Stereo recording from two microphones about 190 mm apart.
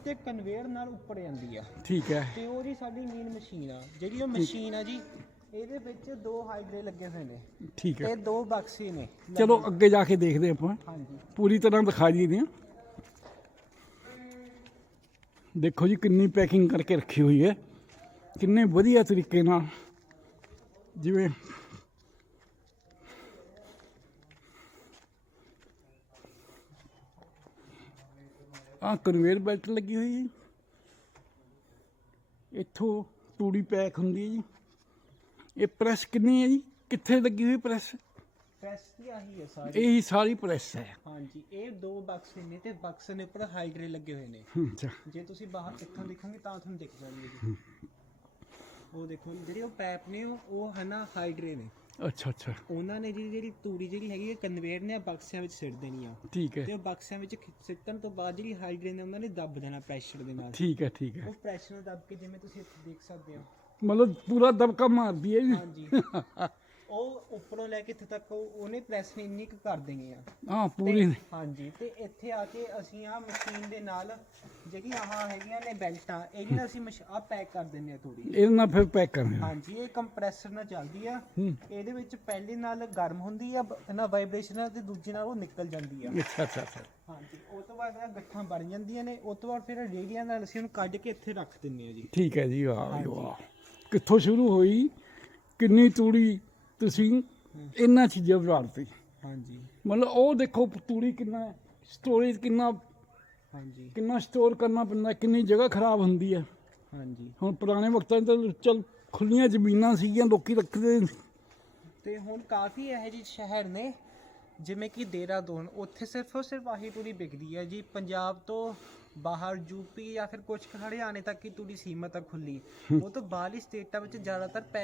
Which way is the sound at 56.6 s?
50° left (ahead or behind).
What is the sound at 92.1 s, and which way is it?
Speech, centre (ahead or behind).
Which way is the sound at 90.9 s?
35° right (ahead or behind).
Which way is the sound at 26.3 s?
15° left (ahead or behind).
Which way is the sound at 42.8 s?
35° left (ahead or behind).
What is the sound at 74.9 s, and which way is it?
Speech, centre (ahead or behind).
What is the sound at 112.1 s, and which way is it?
Speech, 60° left (ahead or behind).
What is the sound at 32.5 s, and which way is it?
Speech, 15° left (ahead or behind).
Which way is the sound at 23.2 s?
15° left (ahead or behind).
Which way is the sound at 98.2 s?
15° left (ahead or behind).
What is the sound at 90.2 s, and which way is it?
Speech, centre (ahead or behind).